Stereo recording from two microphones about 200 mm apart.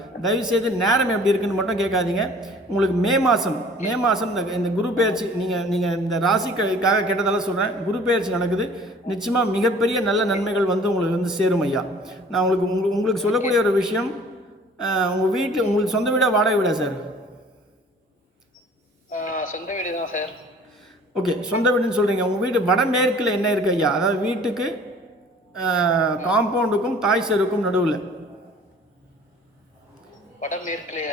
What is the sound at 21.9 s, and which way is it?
A man's voice, 5° right (ahead or behind).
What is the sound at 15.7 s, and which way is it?
A man's voice, centre (ahead or behind).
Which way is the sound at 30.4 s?
40° left (ahead or behind).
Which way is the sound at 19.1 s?
40° left (ahead or behind).